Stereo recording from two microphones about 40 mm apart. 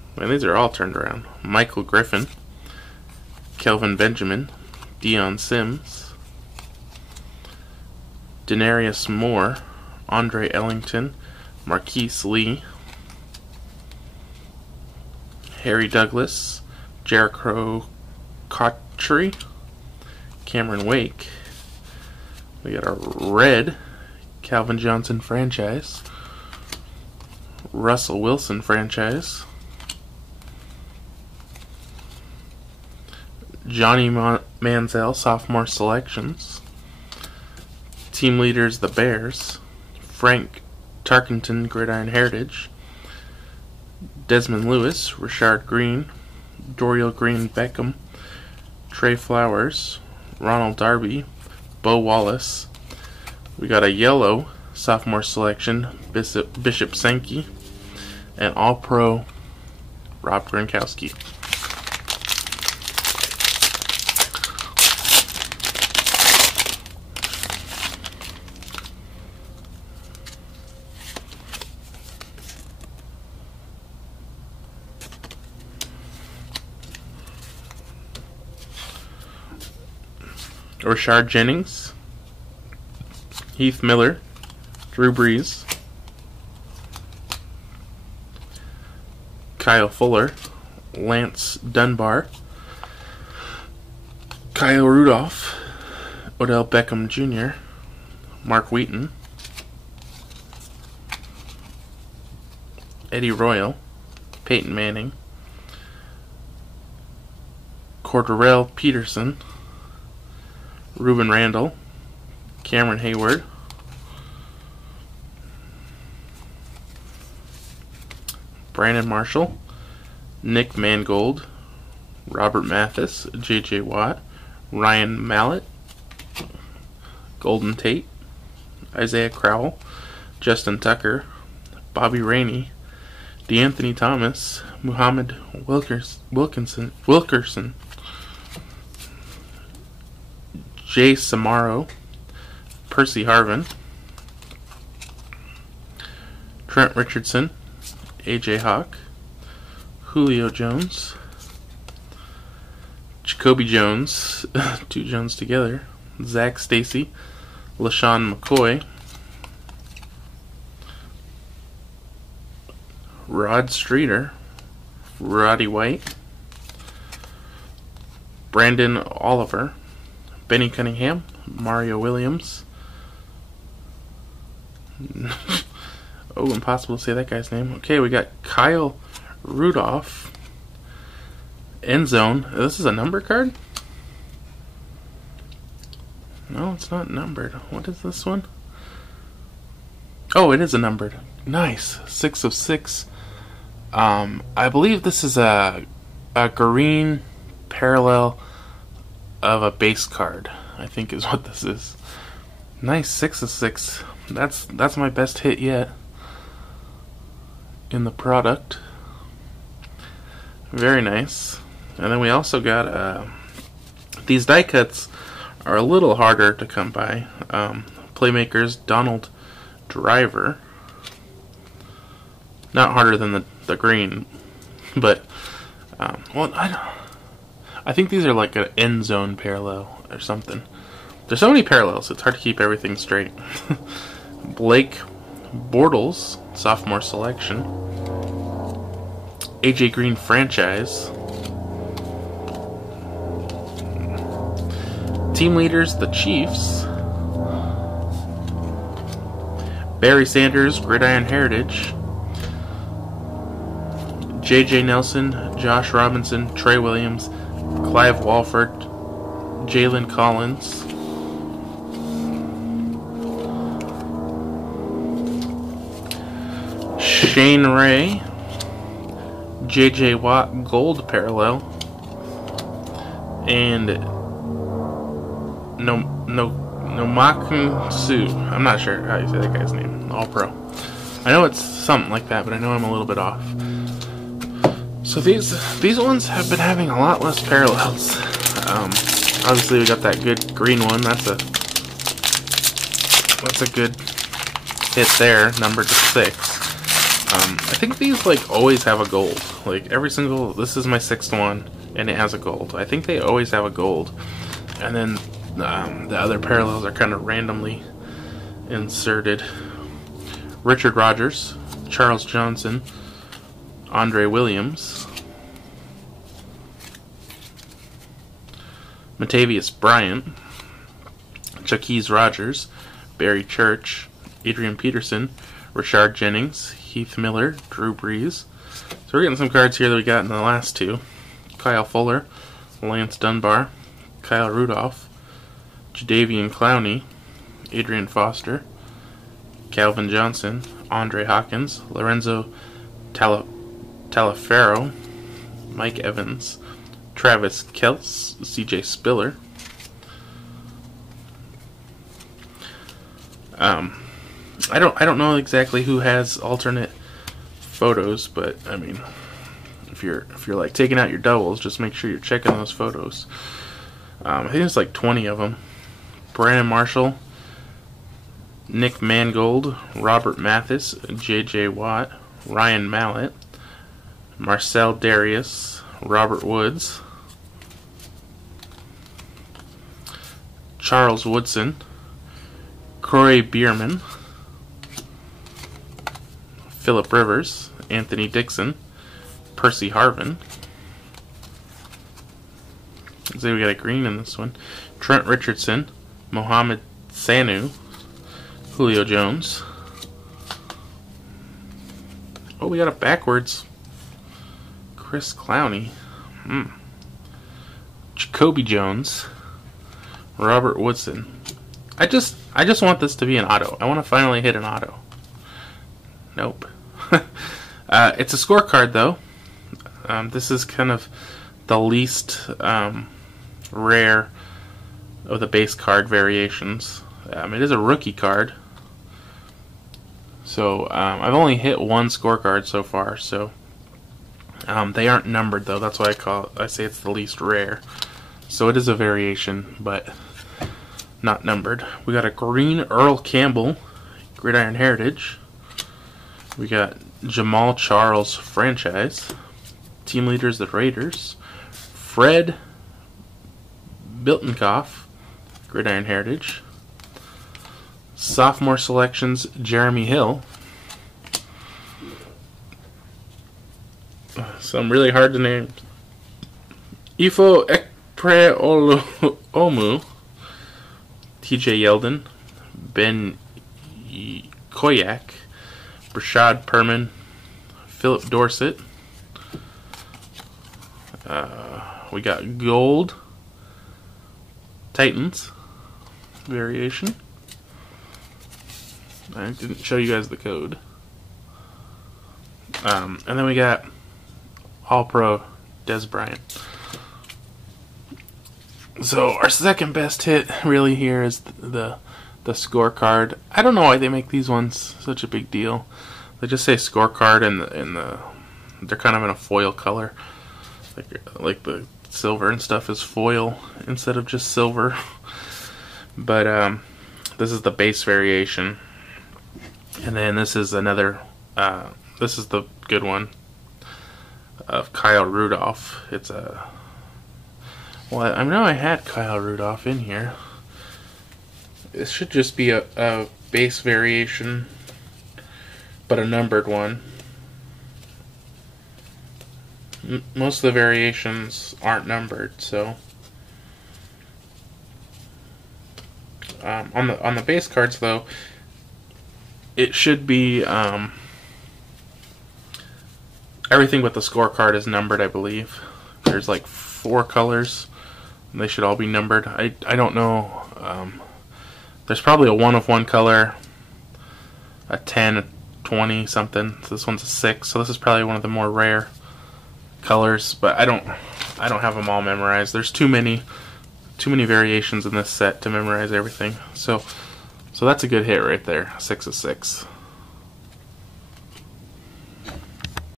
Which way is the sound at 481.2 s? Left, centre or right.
Right.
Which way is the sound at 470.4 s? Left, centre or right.
Centre.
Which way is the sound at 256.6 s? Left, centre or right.
Right.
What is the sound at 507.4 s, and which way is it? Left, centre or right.
Speech, centre.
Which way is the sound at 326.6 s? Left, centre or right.
Centre.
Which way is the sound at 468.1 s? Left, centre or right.
Right.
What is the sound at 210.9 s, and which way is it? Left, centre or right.
Speech, centre.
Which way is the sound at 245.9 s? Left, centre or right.
Centre.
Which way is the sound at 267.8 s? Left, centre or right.
Centre.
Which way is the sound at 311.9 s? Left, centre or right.
Centre.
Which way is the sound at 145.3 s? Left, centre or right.
Centre.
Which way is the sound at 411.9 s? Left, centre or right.
Centre.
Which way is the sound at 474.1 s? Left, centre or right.
Centre.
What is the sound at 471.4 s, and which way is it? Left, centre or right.
Speech, centre.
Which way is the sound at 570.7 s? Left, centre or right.
Right.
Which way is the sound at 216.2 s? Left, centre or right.
Right.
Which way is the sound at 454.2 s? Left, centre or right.
Centre.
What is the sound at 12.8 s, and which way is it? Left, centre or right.
Tick-tock, centre.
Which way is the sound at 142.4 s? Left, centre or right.
Centre.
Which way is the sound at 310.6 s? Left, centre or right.
Right.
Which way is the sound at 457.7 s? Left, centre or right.
Centre.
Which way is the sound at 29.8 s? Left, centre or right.
Centre.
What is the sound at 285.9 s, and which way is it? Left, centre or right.
Speech, right.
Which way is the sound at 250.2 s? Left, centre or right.
Centre.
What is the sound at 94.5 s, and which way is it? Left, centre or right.
Speech, centre.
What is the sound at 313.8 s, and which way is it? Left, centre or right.
Speech, centre.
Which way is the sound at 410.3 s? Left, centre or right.
Right.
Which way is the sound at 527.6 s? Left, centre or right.
Centre.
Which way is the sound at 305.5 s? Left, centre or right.
Right.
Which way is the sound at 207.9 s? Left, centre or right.
Right.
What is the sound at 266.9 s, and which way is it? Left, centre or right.
Music, right.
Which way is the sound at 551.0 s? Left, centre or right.
Right.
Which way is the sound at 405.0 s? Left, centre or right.
Centre.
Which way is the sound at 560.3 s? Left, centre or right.
Right.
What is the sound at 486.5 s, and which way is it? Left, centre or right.
Speech, right.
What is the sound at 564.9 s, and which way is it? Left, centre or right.
Speech, centre.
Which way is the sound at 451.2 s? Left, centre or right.
Centre.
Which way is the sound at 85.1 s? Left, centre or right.
Centre.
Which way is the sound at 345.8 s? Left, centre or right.
Centre.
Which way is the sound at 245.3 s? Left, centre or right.
Centre.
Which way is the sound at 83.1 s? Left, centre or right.
Centre.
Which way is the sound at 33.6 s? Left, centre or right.
Right.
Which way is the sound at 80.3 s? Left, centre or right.
Centre.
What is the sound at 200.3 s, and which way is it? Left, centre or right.
Speech, centre.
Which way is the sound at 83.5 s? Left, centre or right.
Centre.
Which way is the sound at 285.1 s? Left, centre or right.
Right.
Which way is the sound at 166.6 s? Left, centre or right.
Centre.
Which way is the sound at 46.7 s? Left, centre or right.
Centre.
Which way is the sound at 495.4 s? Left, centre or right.
Centre.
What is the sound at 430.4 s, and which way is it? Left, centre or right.
Speech, centre.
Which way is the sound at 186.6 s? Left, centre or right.
Right.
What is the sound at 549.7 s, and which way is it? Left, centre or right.
Speech, right.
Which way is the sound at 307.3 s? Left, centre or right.
Right.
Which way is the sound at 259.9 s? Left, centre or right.
Centre.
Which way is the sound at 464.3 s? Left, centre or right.
Centre.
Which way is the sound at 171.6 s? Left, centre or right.
Centre.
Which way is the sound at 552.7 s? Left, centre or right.
Right.